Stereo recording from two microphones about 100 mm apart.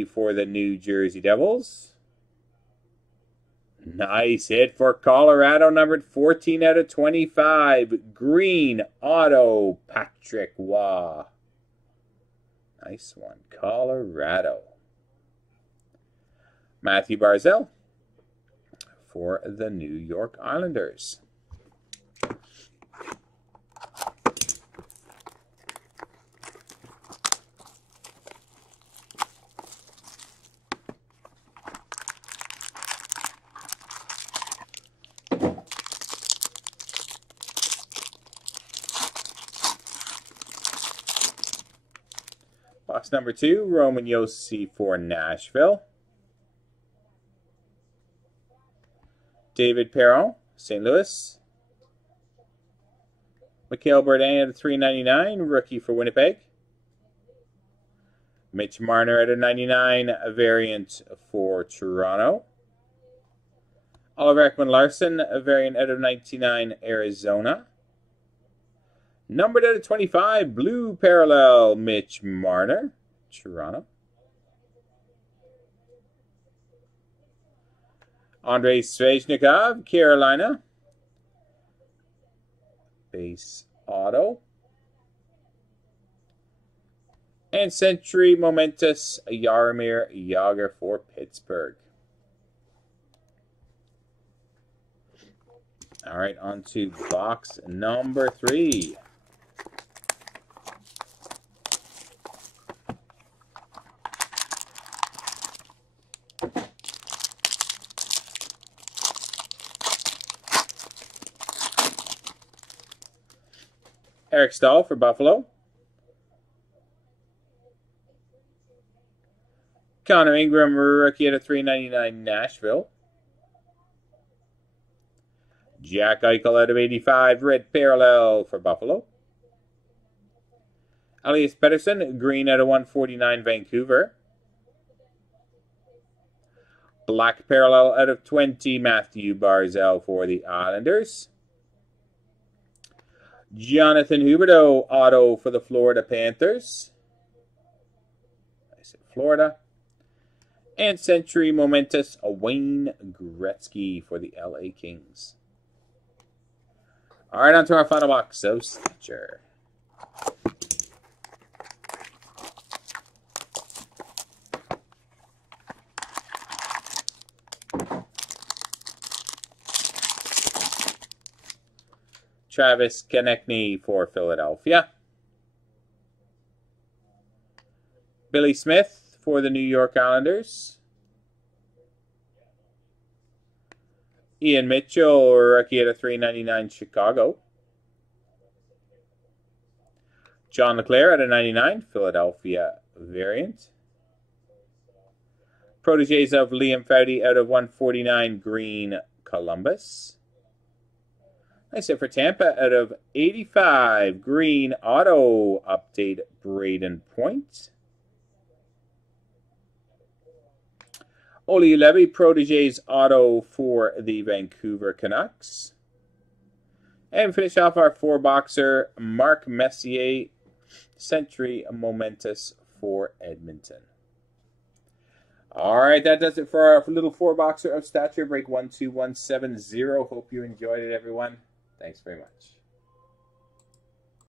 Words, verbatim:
for the New Jersey Devils. Nice hit for Colorado, numbered fourteen out of twenty-five. Green auto, Patrick Waugh. Nice one, Colorado. Matthew Barzal for the New York Islanders. Box number two, Roman Josi for Nashville. David Perron, Saint Louis. Mikhail Bourdin at three ninety-nine, rookie for Winnipeg. Mitch Marner at a ninety-nine, a variant for Toronto. Oliver Ekman-Larsson, a variant out of ninety-nine, Arizona. Numbered out of twenty-five, blue parallel, Mitch Marner, Toronto. Andrei Svechnikov, Carolina. Base auto. And Century Momentous, Jaromir Jagr for Pittsburgh. All right, on to box number three. Eric Stahl for Buffalo. Connor Ingram, rookie at a three ninety-nine, Nashville. Jack Eichel out of eighty-five, red parallel for Buffalo. Elias Pettersson, green out of one forty-nine, Vancouver. Black parallel out of twenty, Matthew Barzal for the Islanders. Jonathan Huberdeau, auto for the Florida Panthers. I said Florida. And Century Momentous, a Wayne Gretzky for the L A Kings. All right, on to our final box of Stitcher. Travis Konecny for Philadelphia. Billy Smith for the New York Islanders. Ian Mitchell, rookie at a three ninety-nine, Chicago. John LeClair at a ninety-nine, Philadelphia variant. Protégés of Liam Foudy out of one forty-nine, green, Columbus. Nice hit for Tampa out of eighty-five, green auto, update Braden Point. Oli Levy, Protégés auto for the Vancouver Canucks. And finish off our four-boxer, Mark Messier, Century Momentous for Edmonton. All right, that does it for our little four-boxer of Stature Break one two one seven zero. Hope you enjoyed it, everyone. Thanks very much.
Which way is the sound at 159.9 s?
Centre (ahead or behind).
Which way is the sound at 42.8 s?
5° left (ahead or behind).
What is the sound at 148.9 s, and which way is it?
Speech, 5° left (ahead or behind).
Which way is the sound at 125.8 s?
Centre (ahead or behind).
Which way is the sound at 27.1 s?
Centre (ahead or behind).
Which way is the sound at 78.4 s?
Centre (ahead or behind).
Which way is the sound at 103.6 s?
Centre (ahead or behind).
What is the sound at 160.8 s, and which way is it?
Typing, 5° right (ahead or behind).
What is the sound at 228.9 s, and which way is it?
Speech, 5° right (ahead or behind).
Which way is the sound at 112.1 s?
10° left (ahead or behind).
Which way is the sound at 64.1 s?
Centre (ahead or behind).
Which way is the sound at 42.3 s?
20° right (ahead or behind).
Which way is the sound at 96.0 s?
5° left (ahead or behind).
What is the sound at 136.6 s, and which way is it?
Speech, centre (ahead or behind).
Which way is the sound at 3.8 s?
5° right (ahead or behind).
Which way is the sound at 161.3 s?
5° left (ahead or behind).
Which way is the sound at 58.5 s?
5° right (ahead or behind).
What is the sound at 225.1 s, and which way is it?
Speech, 5° right (ahead or behind).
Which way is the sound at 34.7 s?
15° left (ahead or behind).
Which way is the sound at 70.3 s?
Centre (ahead or behind).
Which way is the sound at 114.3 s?
Centre (ahead or behind).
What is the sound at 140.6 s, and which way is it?
Speech, centre (ahead or behind).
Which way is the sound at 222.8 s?
15° left (ahead or behind).